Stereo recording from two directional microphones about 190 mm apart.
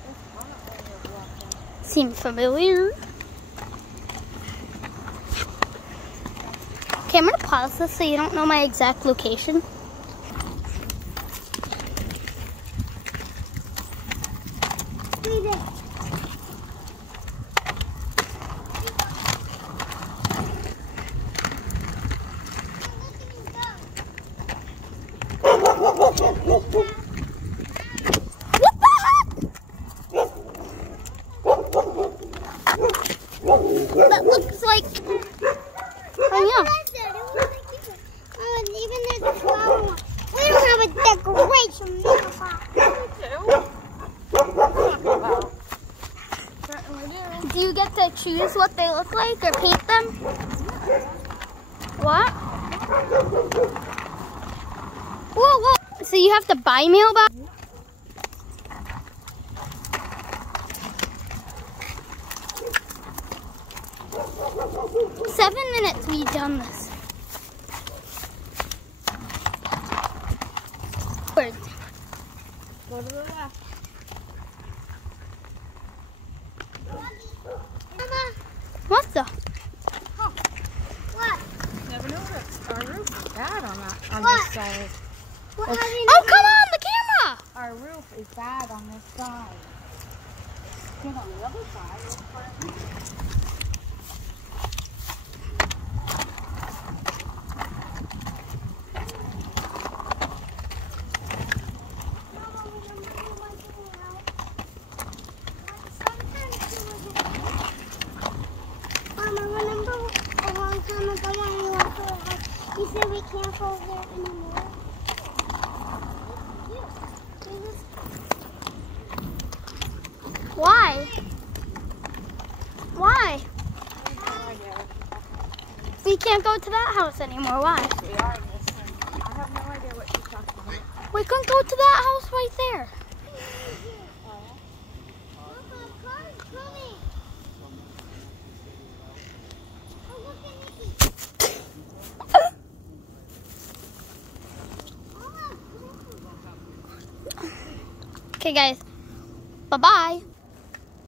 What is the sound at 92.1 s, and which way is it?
Speech, 15° left (ahead or behind).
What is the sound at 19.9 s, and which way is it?
Clip-clop, 25° left (ahead or behind).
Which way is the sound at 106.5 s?
40° left (ahead or behind).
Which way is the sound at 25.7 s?
20° left (ahead or behind).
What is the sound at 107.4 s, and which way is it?
Sewing machine, 20° left (ahead or behind).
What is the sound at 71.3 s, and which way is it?
Dog, centre (ahead or behind).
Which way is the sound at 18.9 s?
25° left (ahead or behind).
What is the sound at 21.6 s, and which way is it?
Vehicle, 55° left (ahead or behind).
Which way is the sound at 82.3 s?
15° right (ahead or behind).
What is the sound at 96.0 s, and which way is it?
Vehicle, 20° left (ahead or behind).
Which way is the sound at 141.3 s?
40° left (ahead or behind).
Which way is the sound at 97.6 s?
15° left (ahead or behind).